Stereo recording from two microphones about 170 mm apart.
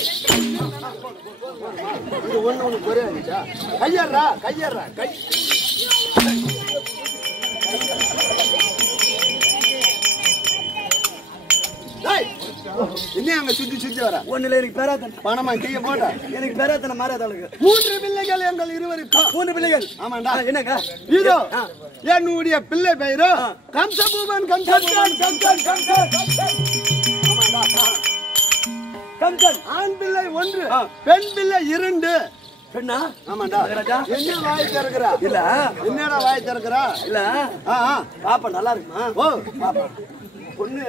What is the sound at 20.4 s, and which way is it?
A man's voice, 20° left (ahead or behind).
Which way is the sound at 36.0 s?
Centre (ahead or behind).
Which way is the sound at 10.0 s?
5° right (ahead or behind).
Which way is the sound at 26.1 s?
Centre (ahead or behind).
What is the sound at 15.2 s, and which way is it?
Speech, 5° left (ahead or behind).